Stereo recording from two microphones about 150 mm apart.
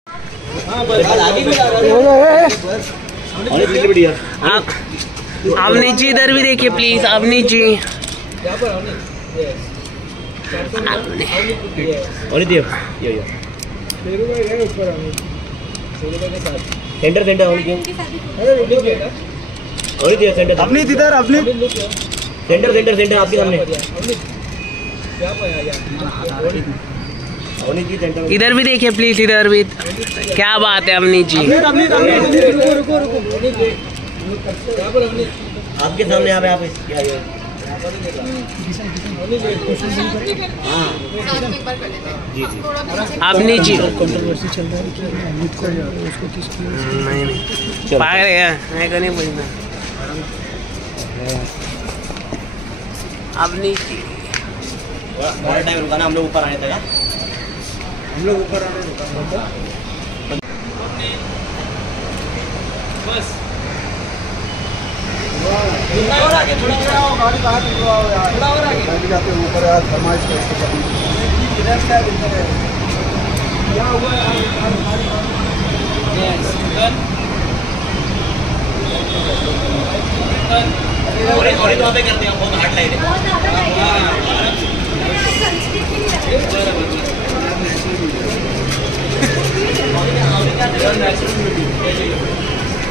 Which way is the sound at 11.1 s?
25° left (ahead or behind).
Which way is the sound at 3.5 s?
60° right (ahead or behind).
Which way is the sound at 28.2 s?
10° left (ahead or behind).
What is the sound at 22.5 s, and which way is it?
Speech, 70° right (ahead or behind).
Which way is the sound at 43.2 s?
5° right (ahead or behind).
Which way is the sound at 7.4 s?
15° left (ahead or behind).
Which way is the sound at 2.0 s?
25° right (ahead or behind).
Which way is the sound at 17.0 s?
60° right (ahead or behind).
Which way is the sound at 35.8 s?
80° right.